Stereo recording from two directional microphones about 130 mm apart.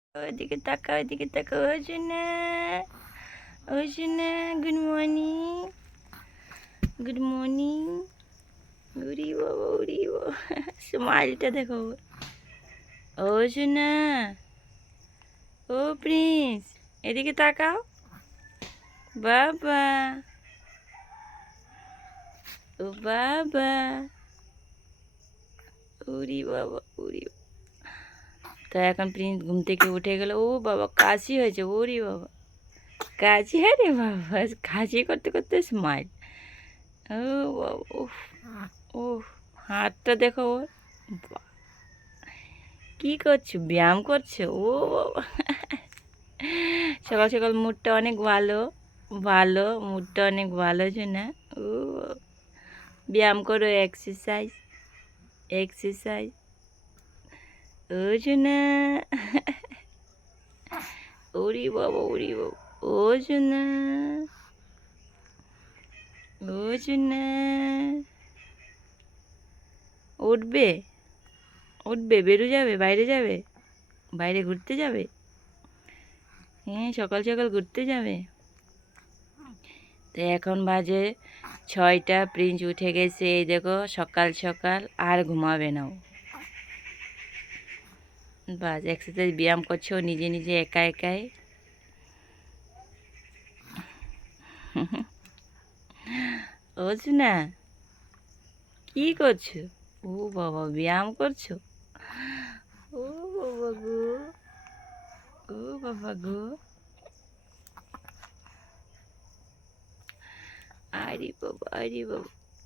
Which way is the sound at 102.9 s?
15° right (ahead or behind).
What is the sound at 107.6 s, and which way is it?
Cricket, 25° left (ahead or behind).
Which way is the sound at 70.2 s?
10° right (ahead or behind).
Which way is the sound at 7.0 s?
Centre (ahead or behind).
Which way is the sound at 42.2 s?
5° right (ahead or behind).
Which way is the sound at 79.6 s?
5° right (ahead or behind).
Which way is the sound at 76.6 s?
5° right (ahead or behind).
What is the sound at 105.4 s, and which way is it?
Speech, 15° right (ahead or behind).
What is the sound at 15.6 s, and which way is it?
Speech, centre (ahead or behind).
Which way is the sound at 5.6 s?
15° left (ahead or behind).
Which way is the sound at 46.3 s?
5° right (ahead or behind).